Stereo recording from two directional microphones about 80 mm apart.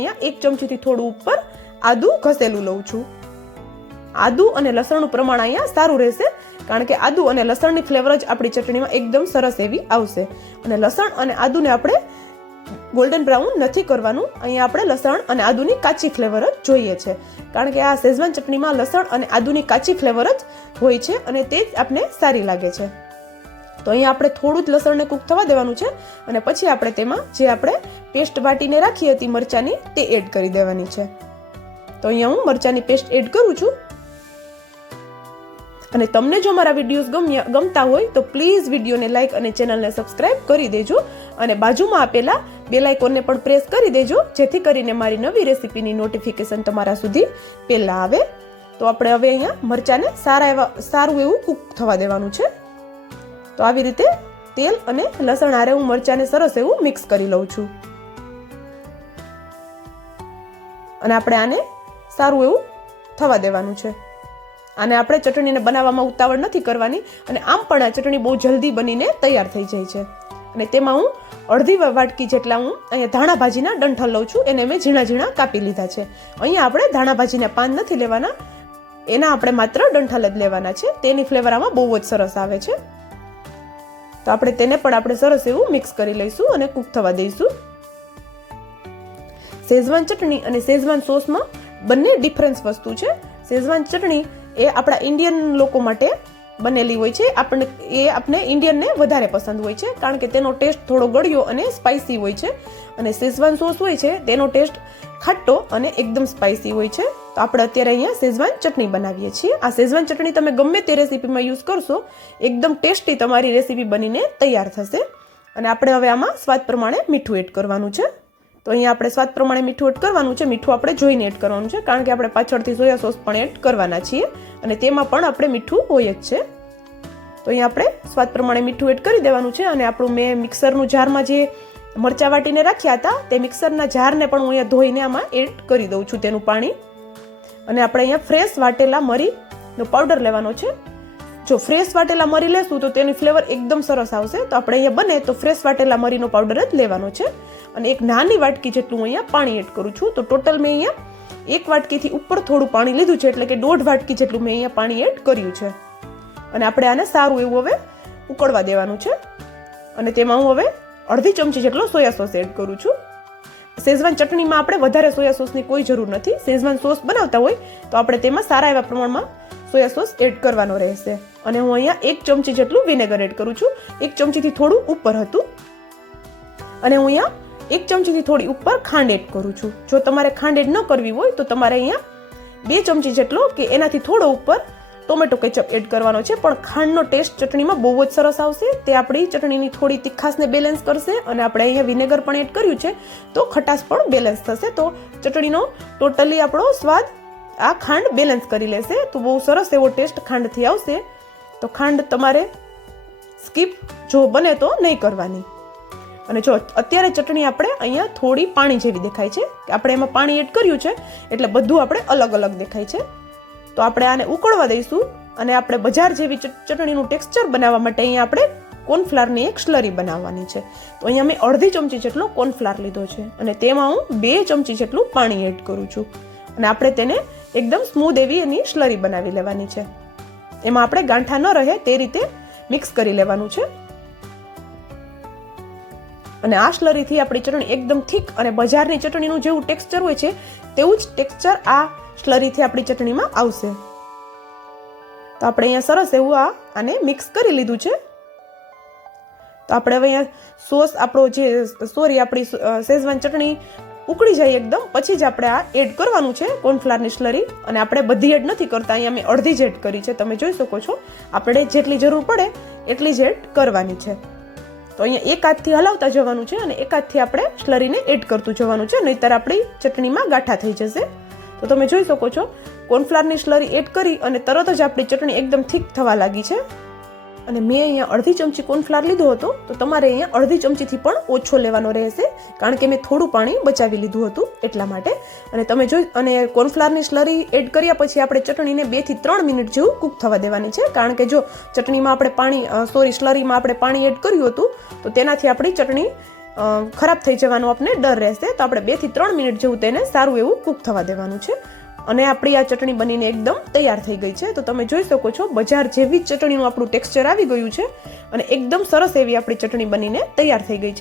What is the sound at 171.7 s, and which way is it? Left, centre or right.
Speech, left.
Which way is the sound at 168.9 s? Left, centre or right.
Centre.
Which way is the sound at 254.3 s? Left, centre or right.
Left.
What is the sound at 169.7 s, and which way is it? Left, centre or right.
Speech, left.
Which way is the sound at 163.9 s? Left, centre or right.
Left.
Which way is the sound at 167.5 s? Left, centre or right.
Left.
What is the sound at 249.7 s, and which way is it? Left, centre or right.
Speech, left.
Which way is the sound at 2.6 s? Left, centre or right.
Left.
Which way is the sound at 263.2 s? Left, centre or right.
Left.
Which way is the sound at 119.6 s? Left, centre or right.
Left.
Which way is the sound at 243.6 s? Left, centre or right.
Left.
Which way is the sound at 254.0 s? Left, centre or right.
Left.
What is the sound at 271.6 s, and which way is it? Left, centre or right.
Speech, left.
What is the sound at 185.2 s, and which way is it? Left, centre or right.
Speech, left.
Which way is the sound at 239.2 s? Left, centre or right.
Left.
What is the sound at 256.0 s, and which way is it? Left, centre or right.
Speech, left.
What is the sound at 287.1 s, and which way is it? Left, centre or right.
A woman's voice, left.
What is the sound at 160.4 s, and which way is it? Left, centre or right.
Speech, left.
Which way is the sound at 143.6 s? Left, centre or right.
Left.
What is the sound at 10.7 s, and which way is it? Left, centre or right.
A woman's voice, left.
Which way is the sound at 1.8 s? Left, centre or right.
Left.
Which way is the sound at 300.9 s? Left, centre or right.
Left.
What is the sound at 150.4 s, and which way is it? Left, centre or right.
Speech, left.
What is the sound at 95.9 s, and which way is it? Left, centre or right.
Speech, left.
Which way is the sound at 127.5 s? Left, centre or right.
Left.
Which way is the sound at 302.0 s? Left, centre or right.
Left.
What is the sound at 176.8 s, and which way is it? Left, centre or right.
Speech, left.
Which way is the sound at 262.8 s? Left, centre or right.
Left.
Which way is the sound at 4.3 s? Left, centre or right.
Left.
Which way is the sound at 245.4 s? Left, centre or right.
Left.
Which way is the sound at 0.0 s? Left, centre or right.
Left.